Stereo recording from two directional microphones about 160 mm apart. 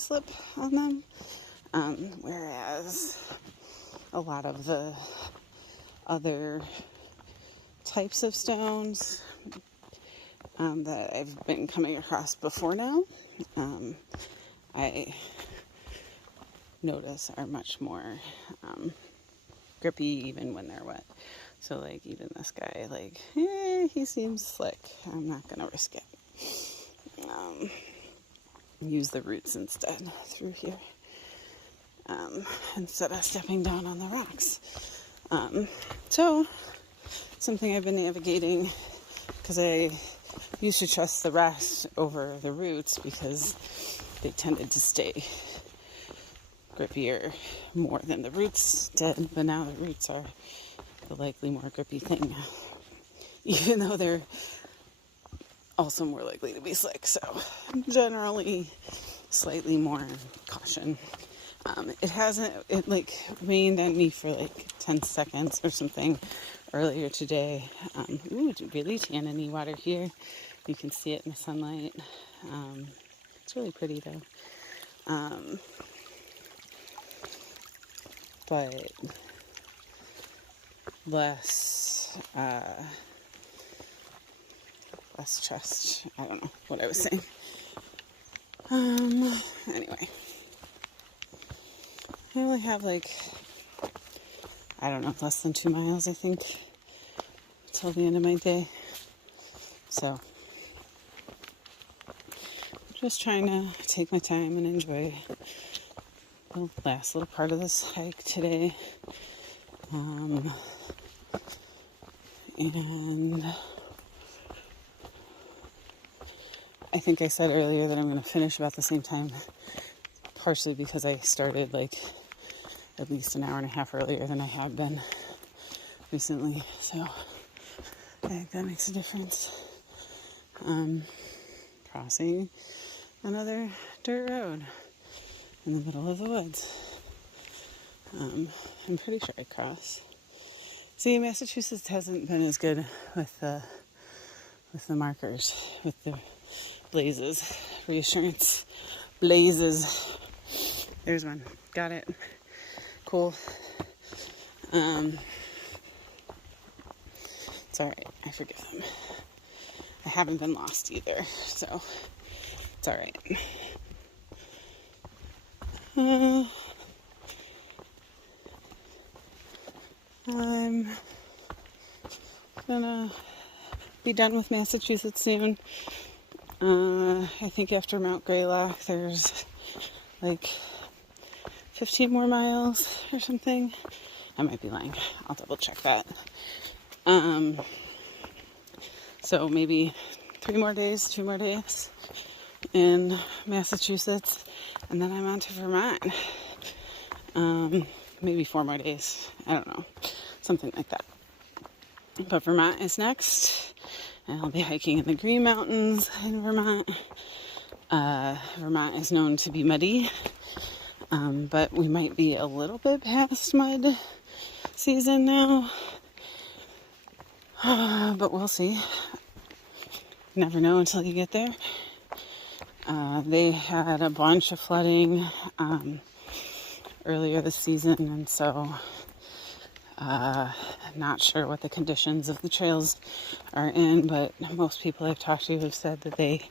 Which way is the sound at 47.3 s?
35° left (ahead or behind).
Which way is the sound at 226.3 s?
35° left (ahead or behind).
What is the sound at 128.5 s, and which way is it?
Speech, 20° left (ahead or behind).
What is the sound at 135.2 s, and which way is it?
Speech, 35° left (ahead or behind).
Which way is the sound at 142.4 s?
20° left (ahead or behind).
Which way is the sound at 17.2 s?
20° left (ahead or behind).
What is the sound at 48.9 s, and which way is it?
Speech, 20° left (ahead or behind).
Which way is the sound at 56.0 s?
25° left (ahead or behind).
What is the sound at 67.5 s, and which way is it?
Speech, 15° left (ahead or behind).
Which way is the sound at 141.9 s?
55° left (ahead or behind).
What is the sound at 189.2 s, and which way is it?
Speech, 40° left (ahead or behind).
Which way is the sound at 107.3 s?
25° left (ahead or behind).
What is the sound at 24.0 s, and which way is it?
Speech, 45° left (ahead or behind).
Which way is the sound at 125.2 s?
25° left (ahead or behind).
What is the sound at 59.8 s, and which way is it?
Speech, 15° left (ahead or behind).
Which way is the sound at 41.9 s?
20° left (ahead or behind).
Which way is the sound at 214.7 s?
40° left (ahead or behind).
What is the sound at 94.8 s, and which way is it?
Speech, 15° left (ahead or behind).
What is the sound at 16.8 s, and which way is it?
Speech, 30° left (ahead or behind).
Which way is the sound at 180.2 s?
25° left (ahead or behind).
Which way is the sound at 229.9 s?
25° left (ahead or behind).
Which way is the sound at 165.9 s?
45° left (ahead or behind).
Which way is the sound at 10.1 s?
30° left (ahead or behind).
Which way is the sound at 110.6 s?
25° left (ahead or behind).